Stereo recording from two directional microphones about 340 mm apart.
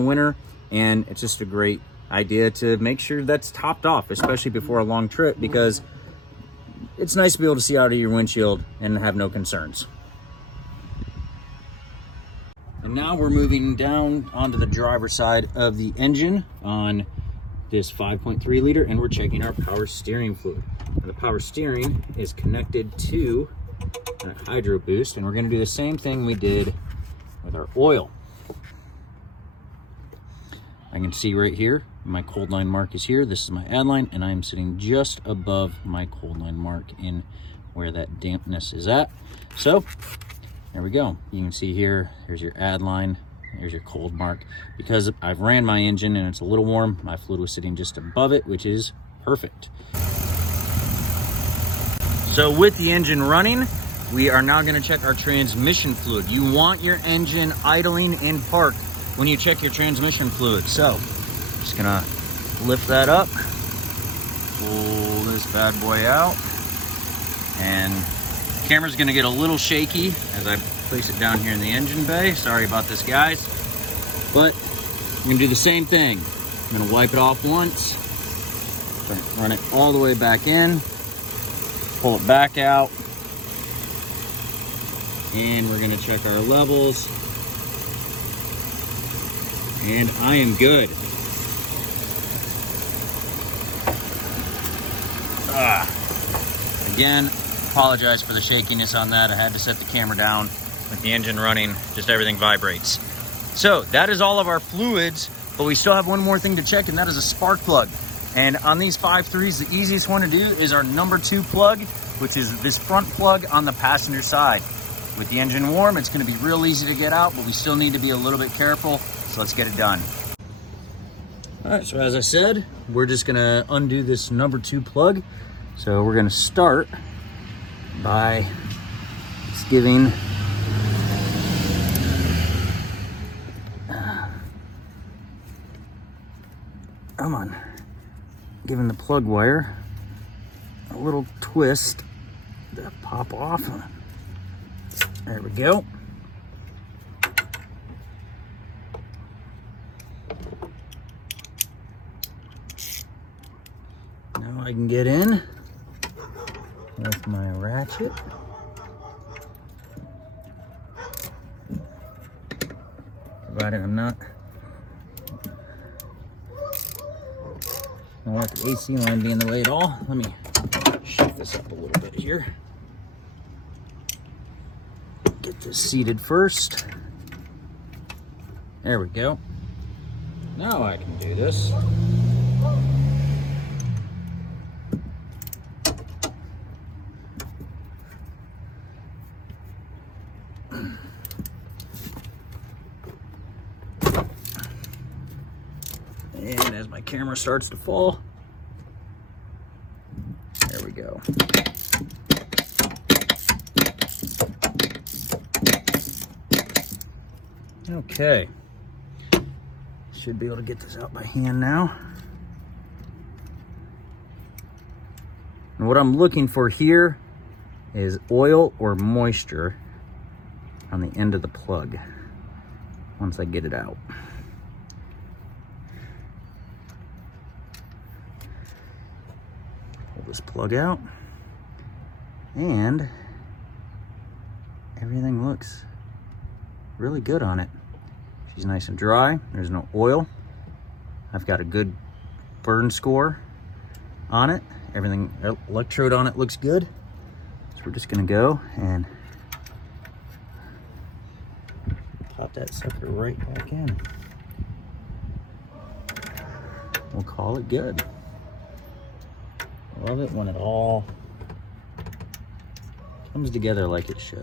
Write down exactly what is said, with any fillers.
winter, and it's just a great idea to make sure that's topped off, especially before a long trip, because it's nice to be able to see out of your windshield and have no concerns. And now we're moving down onto the driver's side of the engine on this five point three liter, and we're checking our power steering fluid. And the power steering is connected to a Hydro Boost, and we're going to do the same thing we did with our oil. I can see right here, my cold line mark is here. This is my add line, and I'm sitting just above my cold line mark in where that dampness is at. So there we go. You can see here, here's your add line, here's your cold mark. Because I've ran my engine and it's a little warm, my fluid was sitting just above it, which is perfect. So with the engine running, we are now going to check our transmission fluid. You want your engine idling in park when you check your transmission fluid. So just gonna lift that up, pull this bad boy out, and the camera's gonna get a little shaky as I place it down here in the engine bay. Sorry about this, guys, but I'm gonna do the same thing. I'm gonna wipe it off once, run it all the way back in, pull it back out, and we're gonna check our levels. And I am good. Ah. Again, apologize for the shakiness on that. I had to set the camera down. With the engine running, just everything vibrates. So that is all of our fluids, but we still have one more thing to check, and that is a spark plug. And on these five threes, the easiest one to do is our number two plug, which is this front plug on the passenger side. With the engine warm, it's gonna be real easy to get out, but we still need to be a little bit careful. So let's get it done. All right, so as I said, we're just gonna undo this number two plug. So we're gonna start by just giving uh, come on, giving the plug wire a little twist to pop off. There we go. Now I can get in with my ratchet. Provided I'm not. I don't want the A C line be in the way at all. Let me shift this up a little bit here. Get this seated first. There we go. Now I can do this. And as my camera starts to fall, there we go. Okay. Should be able to get this out by hand now. And what I'm looking for here is oil or moisture on the end of the plug once I get it out. Pull this plug out, and everything looks really good on it. She's nice and dry. There's no oil. I've got a good burn score on it. Everything, electrode on it looks good. So we're just gonna go and pop that sucker right back in. We'll call it good. I love it when it all comes together like it should.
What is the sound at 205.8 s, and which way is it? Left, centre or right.
Coin, centre.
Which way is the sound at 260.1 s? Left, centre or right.
Centre.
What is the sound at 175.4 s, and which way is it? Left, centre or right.
Speech, centre.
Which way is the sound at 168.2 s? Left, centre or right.
Centre.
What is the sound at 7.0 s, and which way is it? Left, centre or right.
Speech, centre.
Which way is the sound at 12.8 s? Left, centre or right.
Centre.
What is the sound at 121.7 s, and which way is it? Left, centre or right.
Speech, centre.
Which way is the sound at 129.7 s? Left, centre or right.
Centre.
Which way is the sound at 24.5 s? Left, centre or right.
Centre.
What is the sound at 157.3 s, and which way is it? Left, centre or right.
Speech, centre.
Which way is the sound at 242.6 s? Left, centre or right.
Centre.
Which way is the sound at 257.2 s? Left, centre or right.
Centre.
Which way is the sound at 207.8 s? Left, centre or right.
Centre.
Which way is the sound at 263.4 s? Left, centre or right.
Centre.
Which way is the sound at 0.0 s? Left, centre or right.
Centre.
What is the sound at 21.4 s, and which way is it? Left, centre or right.
Speech, centre.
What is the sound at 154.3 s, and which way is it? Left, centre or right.
Speech, centre.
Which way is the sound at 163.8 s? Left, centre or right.
Centre.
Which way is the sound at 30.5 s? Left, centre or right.
Centre.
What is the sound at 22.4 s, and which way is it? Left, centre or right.
Speech, centre.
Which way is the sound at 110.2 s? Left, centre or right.
Centre.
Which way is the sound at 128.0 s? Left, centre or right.
Centre.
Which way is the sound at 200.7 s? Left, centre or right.
Centre.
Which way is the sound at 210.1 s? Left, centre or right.
Centre.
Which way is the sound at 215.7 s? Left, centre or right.
Centre.